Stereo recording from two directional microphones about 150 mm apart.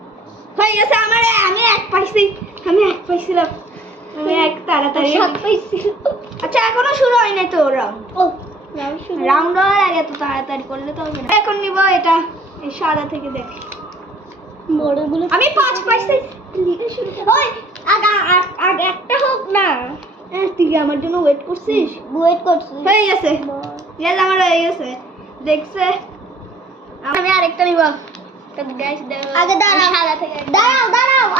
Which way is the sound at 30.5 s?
25° left (ahead or behind).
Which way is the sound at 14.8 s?
Centre (ahead or behind).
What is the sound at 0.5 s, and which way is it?
A woman's voice, 10° right (ahead or behind).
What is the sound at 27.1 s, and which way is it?
Speech, 5° right (ahead or behind).